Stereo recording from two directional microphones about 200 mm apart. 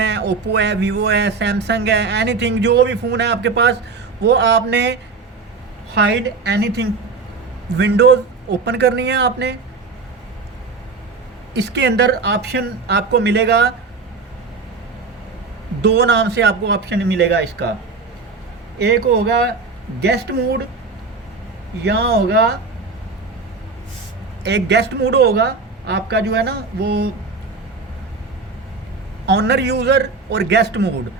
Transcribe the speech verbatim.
है, ओप्पो है, वीवो है, सैमसंग है, एनीथिंग जो भी फ़ोन है आपके पास वो आपने हाइड एनीथिंग विंडोज़ ओपन करनी है आपने। इसके अंदर ऑप्शन आपको मिलेगा, दो नाम से आपको ऑप्शन मिलेगा इसका, एक होगा गेस्ट मोड, यहाँ होगा एक गेस्ट मोड होगा आपका जो है ना वो ऑनर यूज़र और गेस्ट मोड।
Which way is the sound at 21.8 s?
50° right (ahead or behind).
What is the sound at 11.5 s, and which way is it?
Speech, 60° right (ahead or behind).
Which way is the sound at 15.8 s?
55° right (ahead or behind).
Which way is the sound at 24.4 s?
55° right (ahead or behind).